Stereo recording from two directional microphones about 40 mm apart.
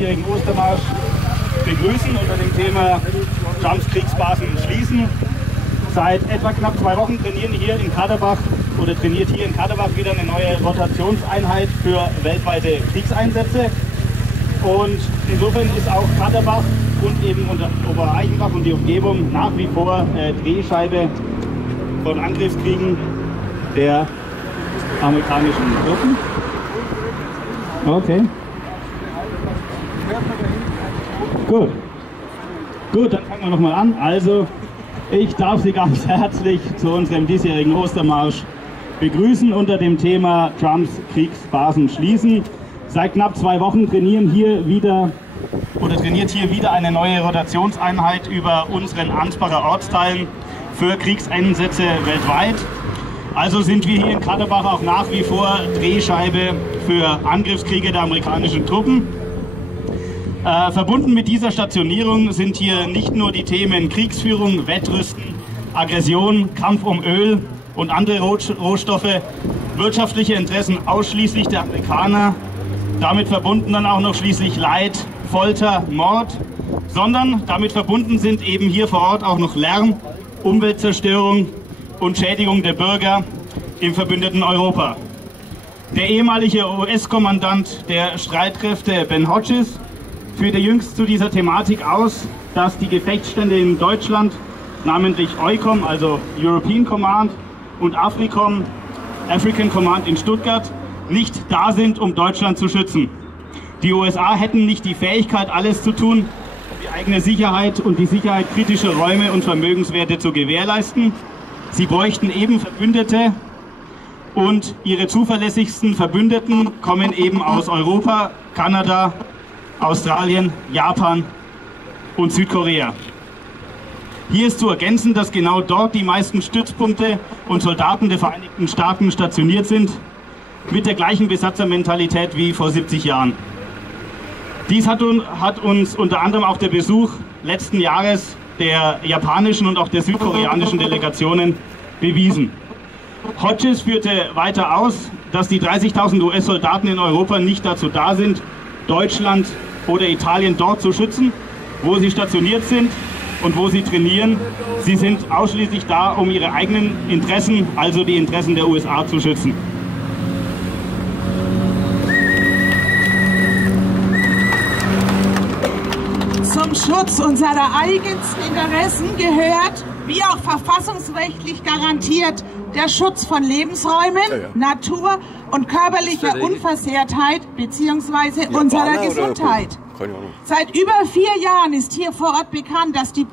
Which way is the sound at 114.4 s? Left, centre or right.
Centre.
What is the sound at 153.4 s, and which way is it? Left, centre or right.
Speech, right.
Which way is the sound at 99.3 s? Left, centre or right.
Right.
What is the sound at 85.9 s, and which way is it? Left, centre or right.
A man's voice, right.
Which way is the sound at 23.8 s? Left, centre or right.
Centre.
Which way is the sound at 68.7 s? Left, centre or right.
Right.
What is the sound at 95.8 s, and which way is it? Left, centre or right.
Speech, right.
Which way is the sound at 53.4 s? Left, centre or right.
Centre.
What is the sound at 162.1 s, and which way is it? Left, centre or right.
Whistle, left.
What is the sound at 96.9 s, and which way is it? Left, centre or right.
Speech, centre.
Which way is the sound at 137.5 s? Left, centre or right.
Right.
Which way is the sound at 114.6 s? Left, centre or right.
Centre.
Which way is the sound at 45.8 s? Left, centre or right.
Centre.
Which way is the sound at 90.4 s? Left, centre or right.
Right.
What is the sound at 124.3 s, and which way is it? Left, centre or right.
Speech, centre.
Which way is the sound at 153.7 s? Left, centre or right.
Right.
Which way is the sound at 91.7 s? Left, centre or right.
Right.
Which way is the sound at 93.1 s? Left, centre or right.
Centre.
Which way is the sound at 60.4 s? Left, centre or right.
Centre.